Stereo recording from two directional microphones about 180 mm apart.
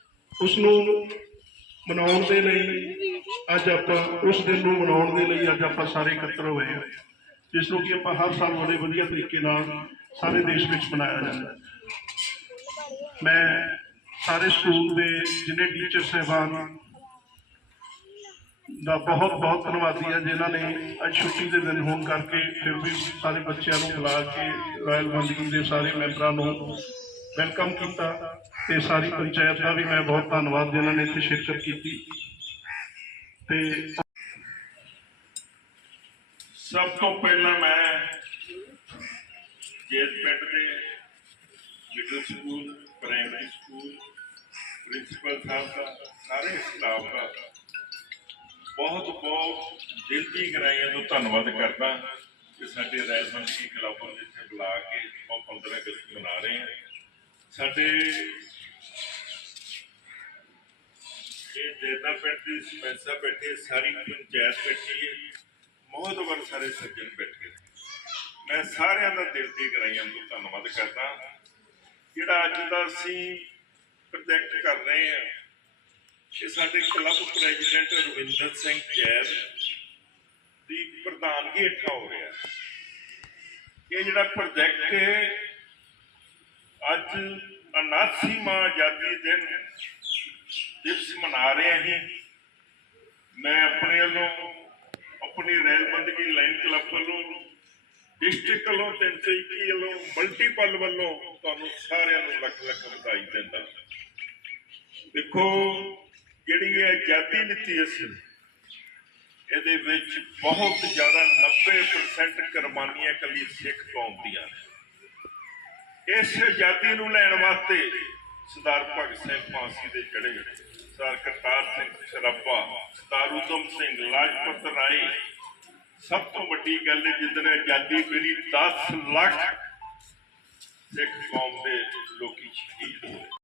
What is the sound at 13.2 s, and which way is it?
A man's voice, 5° left (ahead or behind).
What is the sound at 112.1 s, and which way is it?
A man's voice, 5° left (ahead or behind).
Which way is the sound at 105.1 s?
55° right (ahead or behind).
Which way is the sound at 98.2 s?
50° right (ahead or behind).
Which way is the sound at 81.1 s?
30° right (ahead or behind).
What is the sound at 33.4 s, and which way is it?
A man's voice, centre (ahead or behind).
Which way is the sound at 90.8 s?
Centre (ahead or behind).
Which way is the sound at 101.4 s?
45° right (ahead or behind).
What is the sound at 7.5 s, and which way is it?
A man's voice, 25° left (ahead or behind).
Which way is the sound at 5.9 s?
10° right (ahead or behind).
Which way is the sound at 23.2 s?
15° left (ahead or behind).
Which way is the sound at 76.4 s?
45° right (ahead or behind).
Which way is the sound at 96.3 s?
35° right (ahead or behind).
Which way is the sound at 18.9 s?
Centre (ahead or behind).